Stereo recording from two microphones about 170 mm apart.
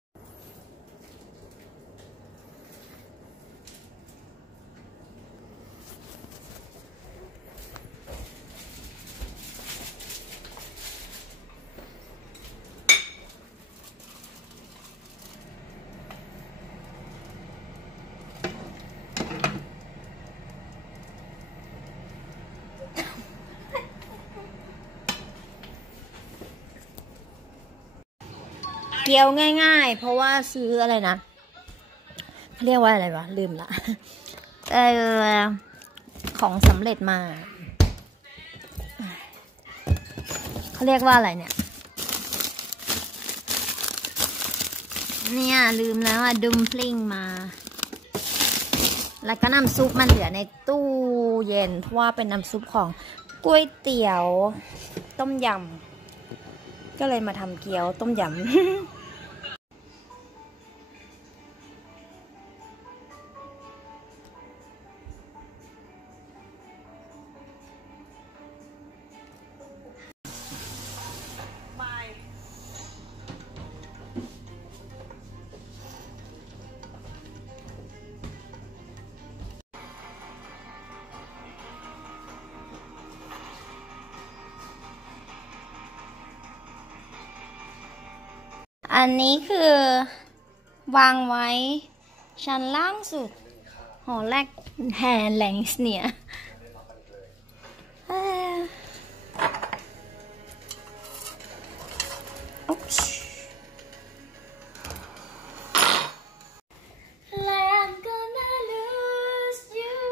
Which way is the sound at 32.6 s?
30° right (ahead or behind).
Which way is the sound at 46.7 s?
5° left (ahead or behind).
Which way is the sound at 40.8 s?
5° right (ahead or behind).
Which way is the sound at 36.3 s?
25° right (ahead or behind).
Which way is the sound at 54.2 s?
5° right (ahead or behind).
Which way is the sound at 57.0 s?
10° right (ahead or behind).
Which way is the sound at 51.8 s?
30° right (ahead or behind).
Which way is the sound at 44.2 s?
Centre (ahead or behind).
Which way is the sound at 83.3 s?
Centre (ahead or behind).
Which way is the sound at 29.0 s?
5° left (ahead or behind).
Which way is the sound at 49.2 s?
15° right (ahead or behind).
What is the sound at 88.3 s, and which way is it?
Speech, 10° right (ahead or behind).